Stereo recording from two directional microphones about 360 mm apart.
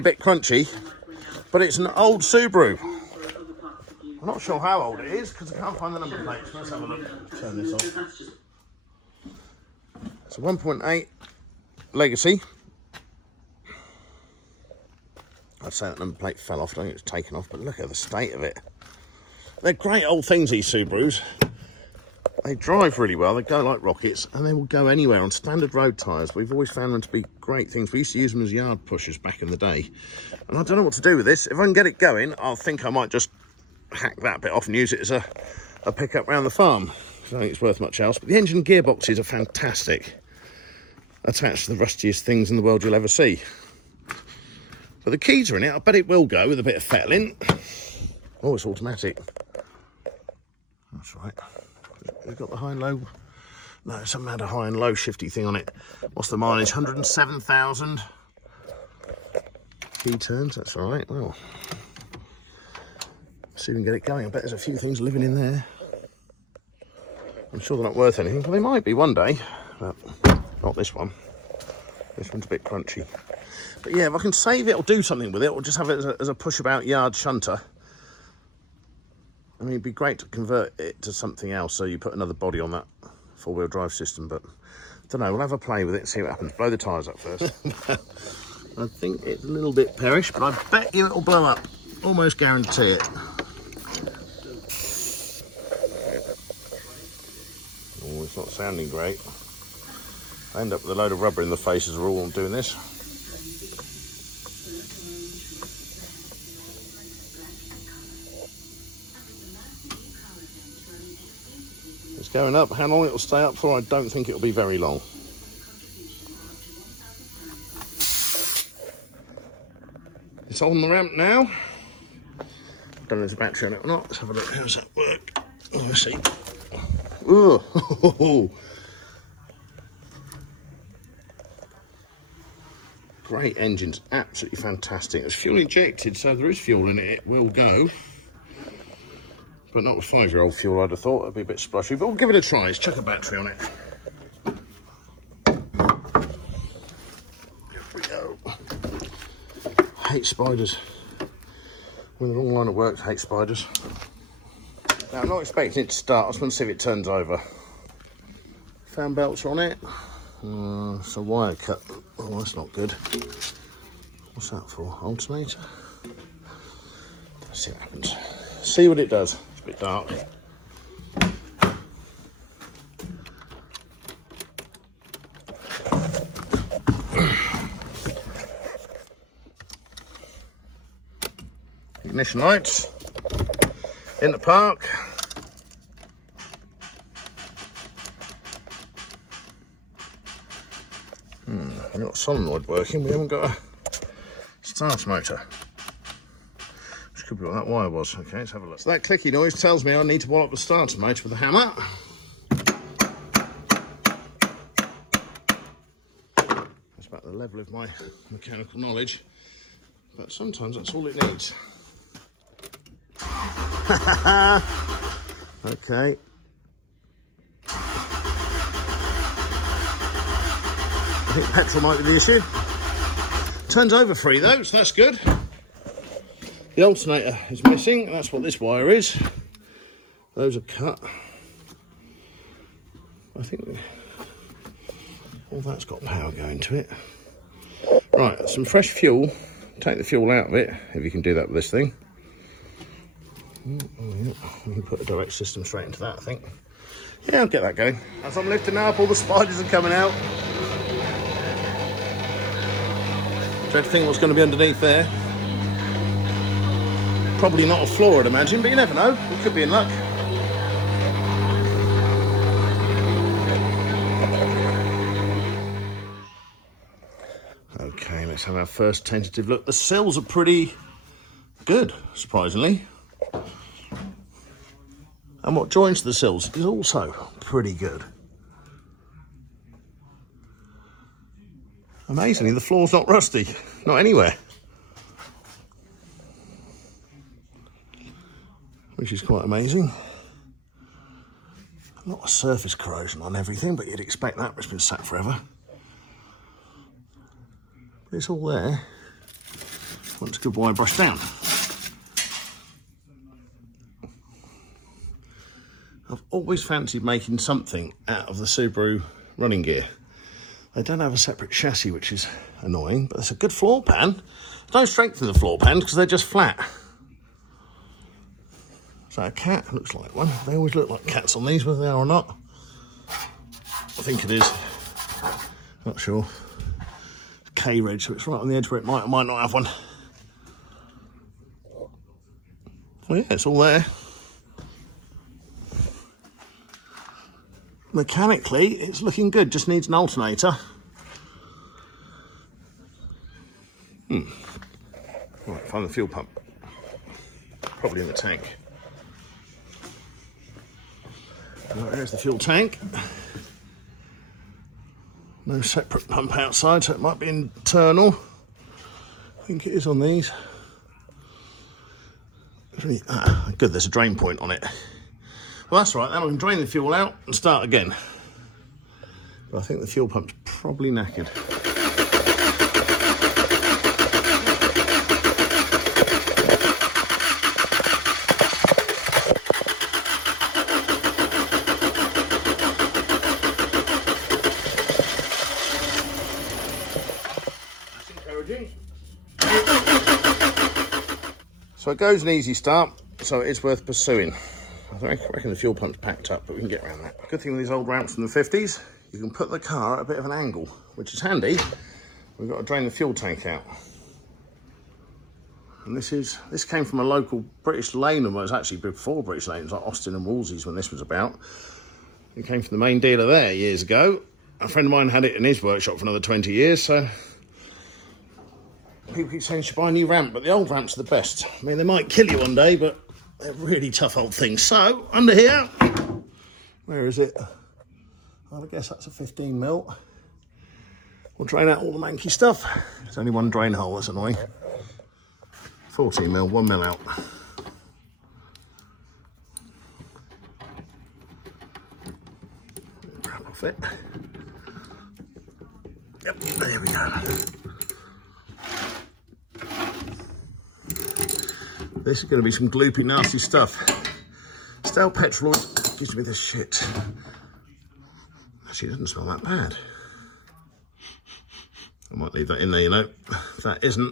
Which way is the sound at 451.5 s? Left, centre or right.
Centre.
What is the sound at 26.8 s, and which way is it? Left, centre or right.
Speech, left.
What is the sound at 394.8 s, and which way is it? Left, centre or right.
Speech, centre.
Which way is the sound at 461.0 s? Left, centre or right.
Centre.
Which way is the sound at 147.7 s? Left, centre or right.
Centre.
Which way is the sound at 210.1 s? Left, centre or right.
Centre.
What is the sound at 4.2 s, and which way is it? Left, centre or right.
Speech, centre.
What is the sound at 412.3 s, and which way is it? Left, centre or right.
Speech, right.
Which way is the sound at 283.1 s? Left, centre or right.
Right.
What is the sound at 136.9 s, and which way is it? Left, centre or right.
Speech, left.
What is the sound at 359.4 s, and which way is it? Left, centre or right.
Speech, centre.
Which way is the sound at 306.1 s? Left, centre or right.
Centre.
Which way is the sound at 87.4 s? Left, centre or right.
Centre.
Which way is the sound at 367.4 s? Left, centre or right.
Right.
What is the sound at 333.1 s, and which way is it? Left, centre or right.
Speech, right.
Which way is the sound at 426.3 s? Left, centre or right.
Right.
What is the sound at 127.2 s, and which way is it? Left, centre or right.
Speech, centre.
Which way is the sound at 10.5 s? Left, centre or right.
Centre.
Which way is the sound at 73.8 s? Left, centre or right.
Centre.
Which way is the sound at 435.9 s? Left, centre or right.
Centre.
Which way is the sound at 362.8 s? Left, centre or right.
Centre.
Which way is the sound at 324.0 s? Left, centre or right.
Centre.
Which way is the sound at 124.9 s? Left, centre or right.
Centre.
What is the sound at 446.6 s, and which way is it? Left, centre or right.
Speech, centre.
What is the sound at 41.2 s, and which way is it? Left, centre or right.
Speech, right.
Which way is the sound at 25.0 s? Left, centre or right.
Left.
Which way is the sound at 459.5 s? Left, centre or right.
Centre.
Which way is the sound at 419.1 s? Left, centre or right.
Centre.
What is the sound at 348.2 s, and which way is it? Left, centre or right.
Speech, centre.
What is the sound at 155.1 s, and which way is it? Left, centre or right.
Speech, centre.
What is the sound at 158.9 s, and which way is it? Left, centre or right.
Speech, centre.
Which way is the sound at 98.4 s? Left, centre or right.
Centre.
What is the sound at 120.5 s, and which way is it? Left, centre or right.
Speech, centre.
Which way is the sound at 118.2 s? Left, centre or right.
Centre.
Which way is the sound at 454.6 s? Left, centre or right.
Centre.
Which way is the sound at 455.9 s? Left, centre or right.
Centre.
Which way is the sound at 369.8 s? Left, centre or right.
Right.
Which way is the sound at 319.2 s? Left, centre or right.
Right.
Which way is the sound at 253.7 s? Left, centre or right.
Centre.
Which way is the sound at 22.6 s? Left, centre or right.
Centre.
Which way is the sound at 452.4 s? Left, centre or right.
Centre.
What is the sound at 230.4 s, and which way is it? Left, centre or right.
Speech, centre.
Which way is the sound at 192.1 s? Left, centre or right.
Centre.